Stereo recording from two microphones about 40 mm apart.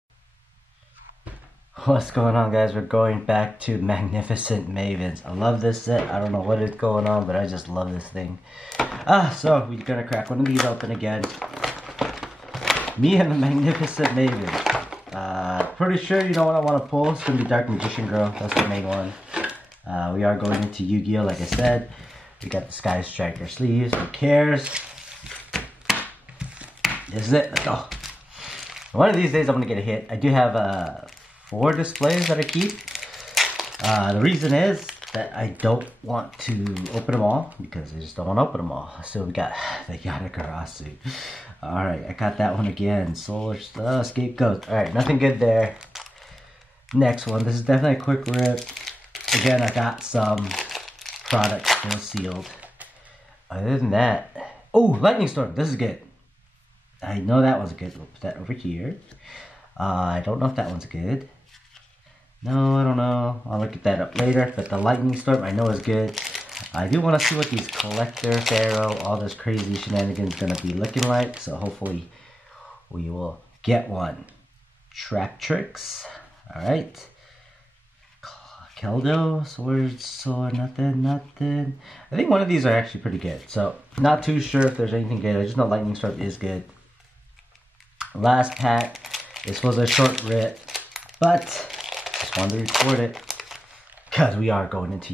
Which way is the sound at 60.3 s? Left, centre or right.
Centre.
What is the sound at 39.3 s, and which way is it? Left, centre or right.
Speech, centre.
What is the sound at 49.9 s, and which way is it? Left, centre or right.
Speech, centre.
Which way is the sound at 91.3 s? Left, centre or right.
Centre.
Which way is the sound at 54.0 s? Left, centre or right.
Right.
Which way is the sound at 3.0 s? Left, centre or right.
Right.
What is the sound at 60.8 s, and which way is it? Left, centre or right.
Speech, right.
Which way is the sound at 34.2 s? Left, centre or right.
Centre.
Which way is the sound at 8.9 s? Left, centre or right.
Centre.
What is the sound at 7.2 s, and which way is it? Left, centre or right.
Speech, centre.